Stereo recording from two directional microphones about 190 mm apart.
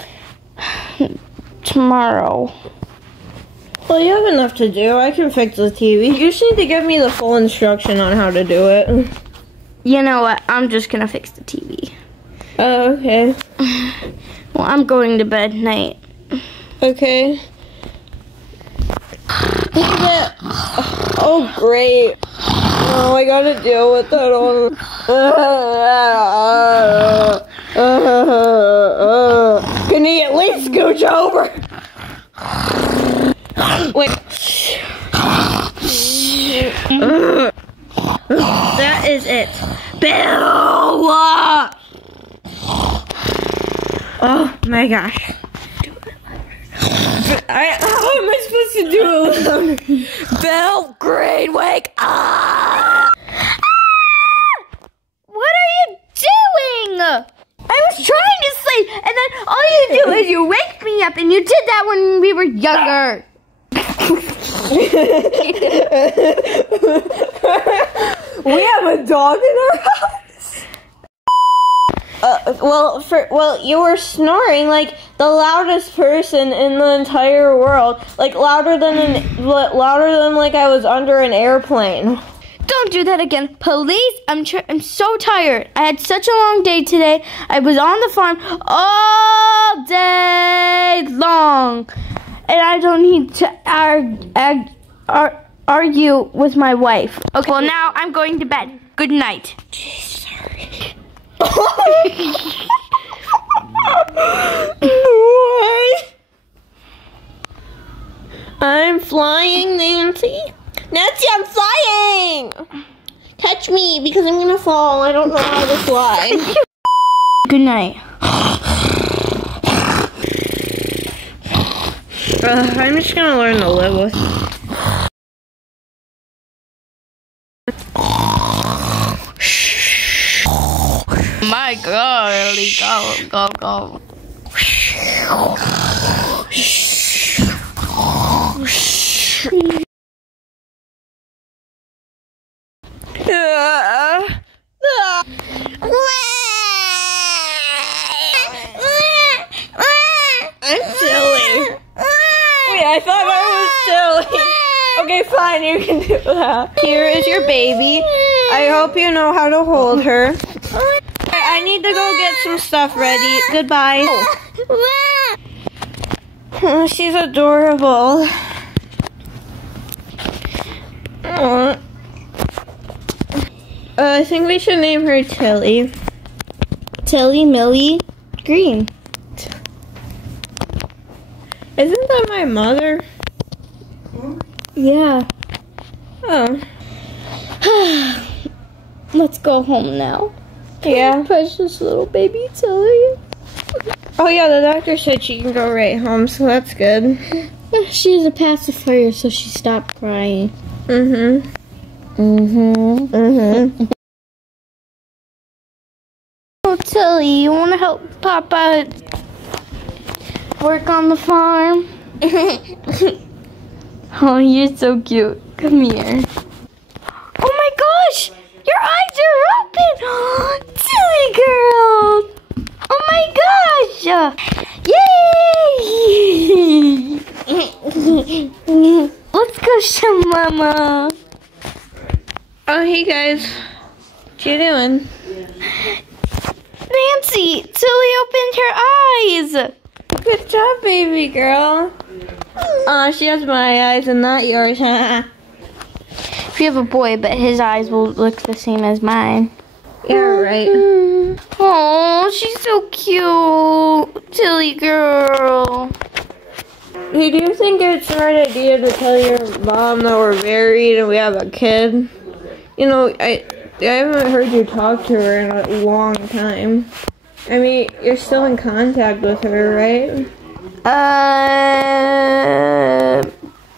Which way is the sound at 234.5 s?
20° left (ahead or behind).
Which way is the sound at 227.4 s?
45° left (ahead or behind).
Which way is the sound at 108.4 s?
35° left (ahead or behind).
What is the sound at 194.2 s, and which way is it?
Speech, 10° right (ahead or behind).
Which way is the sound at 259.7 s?
20° left (ahead or behind).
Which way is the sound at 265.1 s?
50° left (ahead or behind).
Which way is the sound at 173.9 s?
Centre (ahead or behind).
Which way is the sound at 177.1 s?
30° right (ahead or behind).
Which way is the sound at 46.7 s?
70° right (ahead or behind).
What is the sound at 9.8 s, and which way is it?
A woman's voice, centre (ahead or behind).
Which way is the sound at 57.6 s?
20° left (ahead or behind).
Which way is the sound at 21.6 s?
30° left (ahead or behind).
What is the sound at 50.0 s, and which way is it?
Speech, 55° right (ahead or behind).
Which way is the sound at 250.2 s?
45° left (ahead or behind).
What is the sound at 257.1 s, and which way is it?
A woman's voice, 20° left (ahead or behind).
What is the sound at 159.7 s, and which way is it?
Speech, 15° left (ahead or behind).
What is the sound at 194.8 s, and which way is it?
A woman's voice, 25° right (ahead or behind).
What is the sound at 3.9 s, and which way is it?
Speech, 25° left (ahead or behind).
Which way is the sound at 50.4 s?
65° right (ahead or behind).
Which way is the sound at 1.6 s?
5° right (ahead or behind).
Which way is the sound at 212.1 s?
50° left (ahead or behind).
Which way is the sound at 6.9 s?
25° left (ahead or behind).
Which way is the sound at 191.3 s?
30° right (ahead or behind).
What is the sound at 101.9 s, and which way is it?
Laughter, 5° right (ahead or behind).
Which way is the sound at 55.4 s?
5° left (ahead or behind).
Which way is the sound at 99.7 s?
35° left (ahead or behind).